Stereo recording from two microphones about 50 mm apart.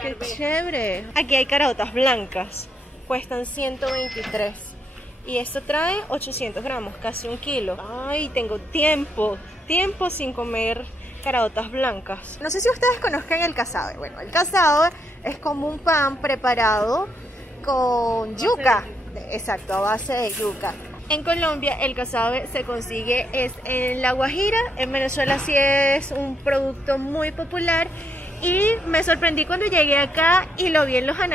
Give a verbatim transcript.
¡Qué chévere! Aquí hay caraotas blancas. Cuestan ciento veintitrés. Y esto trae ochocientos gramos, casi un kilo. Ay, tengo tiempo, tiempo sin comer caraotas blancas. No sé si ustedes conozcan el casabe. Bueno, el casabe es como un pan preparado con yuca. Exacto, a base de yuca. En Colombia el casabe se consigue es en La Guajira. En Venezuela sí es un producto muy popular. Y me sorprendí cuando llegué acá y lo vi en los anaqueles.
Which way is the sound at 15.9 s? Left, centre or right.
Left.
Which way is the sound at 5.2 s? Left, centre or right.
Left.